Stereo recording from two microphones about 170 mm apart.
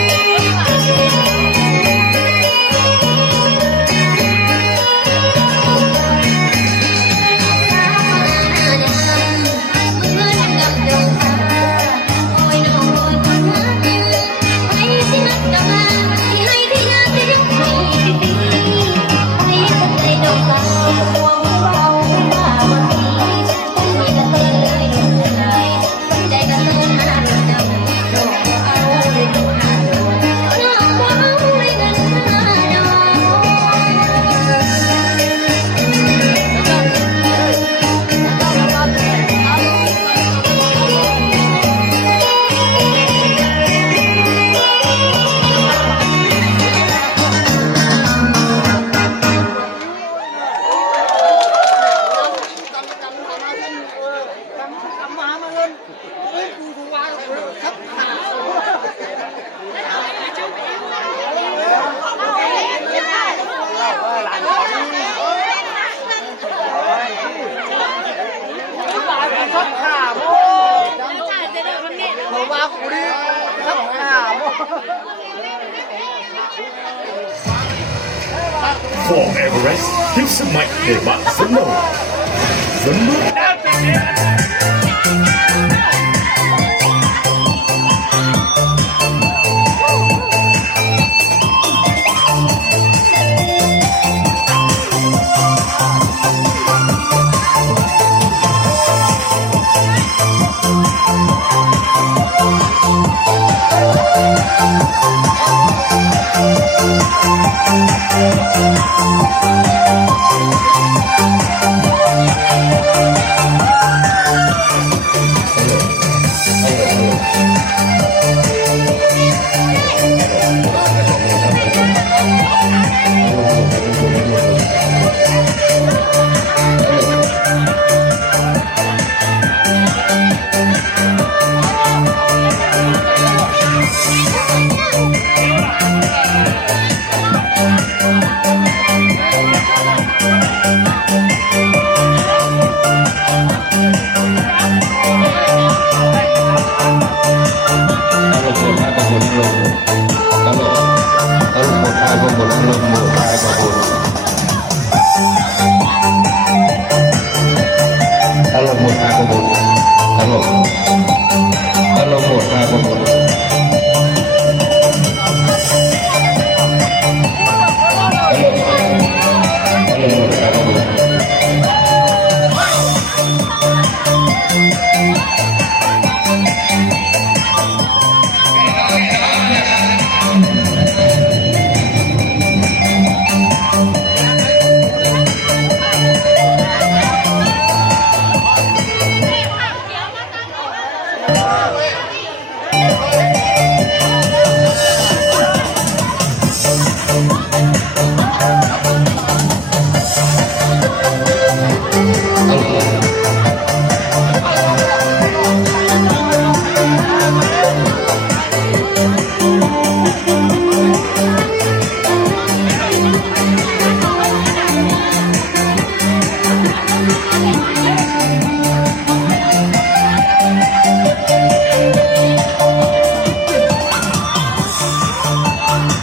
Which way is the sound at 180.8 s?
70° right (ahead or behind).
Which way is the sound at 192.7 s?
45° right (ahead or behind).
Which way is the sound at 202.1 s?
25° right (ahead or behind).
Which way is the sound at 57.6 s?
70° left (ahead or behind).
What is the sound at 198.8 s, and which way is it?
Music, 30° right (ahead or behind).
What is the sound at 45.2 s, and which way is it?
Music, 40° right (ahead or behind).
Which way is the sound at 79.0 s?
70° right (ahead or behind).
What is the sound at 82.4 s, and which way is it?
Music, 70° right (ahead or behind).